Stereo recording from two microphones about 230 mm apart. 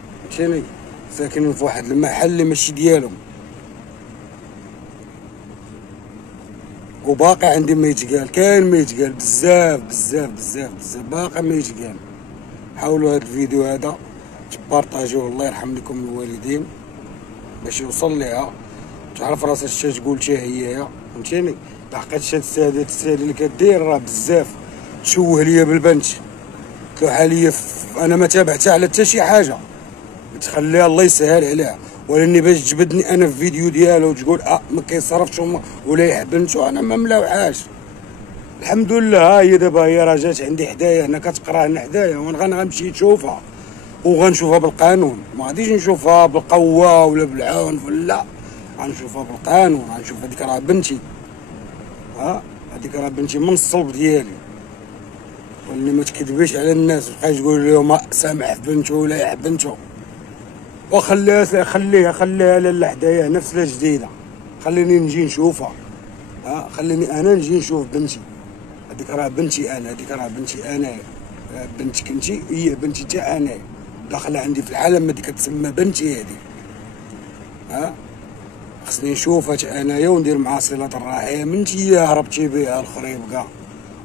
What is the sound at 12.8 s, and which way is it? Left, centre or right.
Speech, left.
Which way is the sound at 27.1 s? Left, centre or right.
Left.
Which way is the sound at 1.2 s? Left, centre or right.
Left.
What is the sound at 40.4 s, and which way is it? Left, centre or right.
Speech, left.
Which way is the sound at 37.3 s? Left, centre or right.
Left.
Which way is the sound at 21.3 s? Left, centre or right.
Centre.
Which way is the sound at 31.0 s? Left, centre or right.
Left.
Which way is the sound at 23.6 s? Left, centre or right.
Left.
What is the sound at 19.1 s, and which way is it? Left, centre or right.
A man's voice, left.